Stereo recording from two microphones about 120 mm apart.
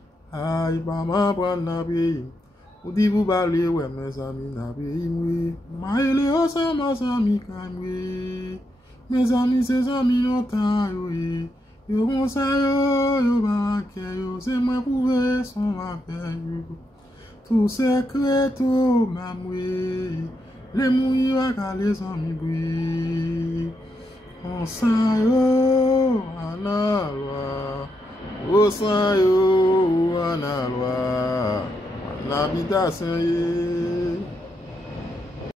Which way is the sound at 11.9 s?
35° left (ahead or behind).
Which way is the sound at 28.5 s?
25° left (ahead or behind).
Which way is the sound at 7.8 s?
30° left (ahead or behind).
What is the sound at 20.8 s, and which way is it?
Mantra, 30° left (ahead or behind).